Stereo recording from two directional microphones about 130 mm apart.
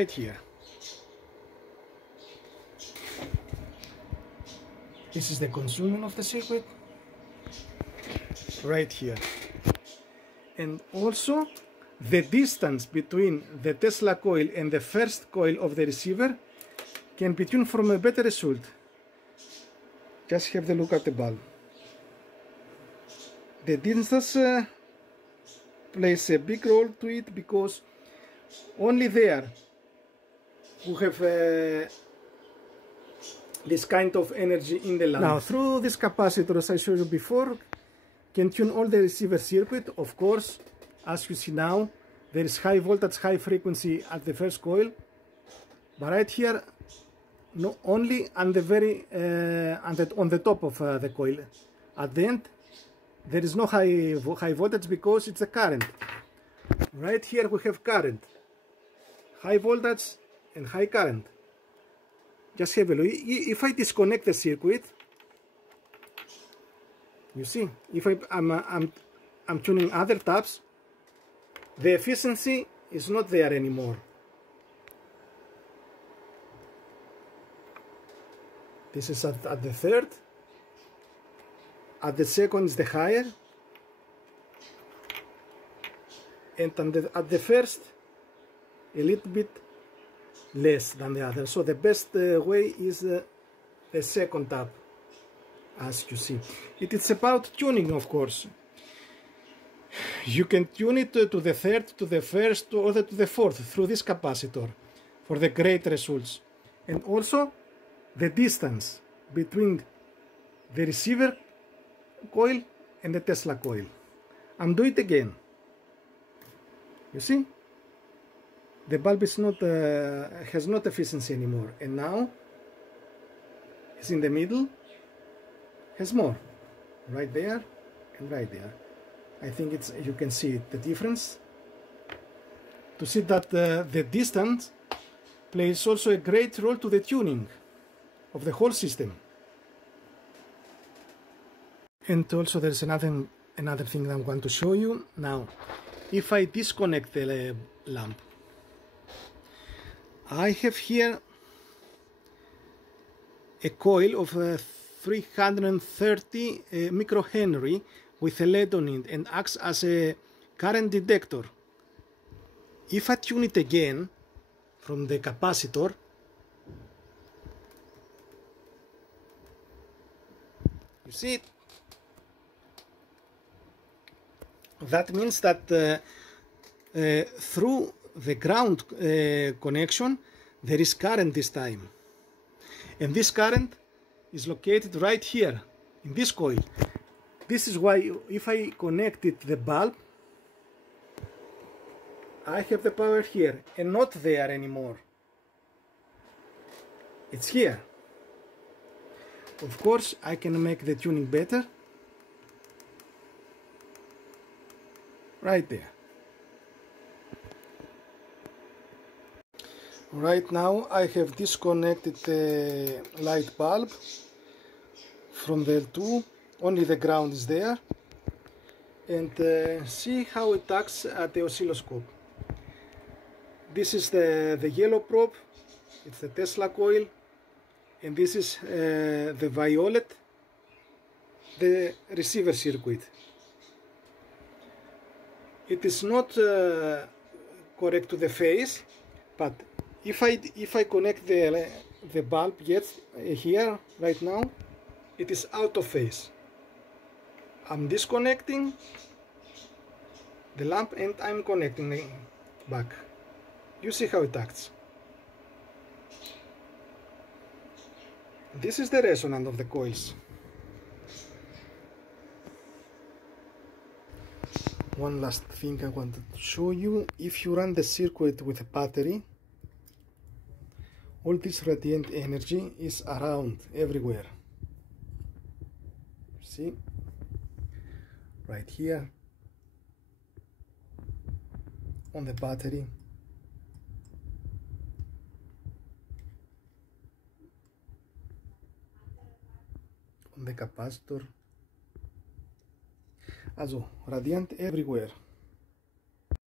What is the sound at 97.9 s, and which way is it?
Speech, 10° right (ahead or behind).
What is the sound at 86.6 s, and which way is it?
Speech, 10° left (ahead or behind).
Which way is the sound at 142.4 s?
30° right (ahead or behind).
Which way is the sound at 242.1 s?
15° right (ahead or behind).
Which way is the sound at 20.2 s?
10° left (ahead or behind).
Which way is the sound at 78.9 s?
20° left (ahead or behind).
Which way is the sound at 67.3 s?
15° left (ahead or behind).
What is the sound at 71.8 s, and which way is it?
Speech, 15° left (ahead or behind).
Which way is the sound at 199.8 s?
5° right (ahead or behind).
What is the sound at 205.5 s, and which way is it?
Speech, 10° right (ahead or behind).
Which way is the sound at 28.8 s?
5° left (ahead or behind).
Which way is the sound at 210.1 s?
10° right (ahead or behind).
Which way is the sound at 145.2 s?
15° right (ahead or behind).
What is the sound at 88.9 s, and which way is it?
Speech, 15° left (ahead or behind).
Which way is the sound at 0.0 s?
10° left (ahead or behind).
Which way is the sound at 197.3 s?
15° left (ahead or behind).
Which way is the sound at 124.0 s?
10° left (ahead or behind).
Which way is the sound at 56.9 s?
20° left (ahead or behind).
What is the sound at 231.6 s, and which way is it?
Speech, 5° right (ahead or behind).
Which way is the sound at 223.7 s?
10° right (ahead or behind).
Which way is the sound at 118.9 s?
10° left (ahead or behind).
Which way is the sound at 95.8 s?
20° left (ahead or behind).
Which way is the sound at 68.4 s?
15° left (ahead or behind).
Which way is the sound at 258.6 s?
5° right (ahead or behind).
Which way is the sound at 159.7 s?
5° left (ahead or behind).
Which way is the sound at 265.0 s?
10° right (ahead or behind).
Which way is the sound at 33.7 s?
15° left (ahead or behind).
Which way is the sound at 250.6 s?
Centre (ahead or behind).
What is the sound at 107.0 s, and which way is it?
Speech, 15° left (ahead or behind).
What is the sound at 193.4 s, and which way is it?
Speech, centre (ahead or behind).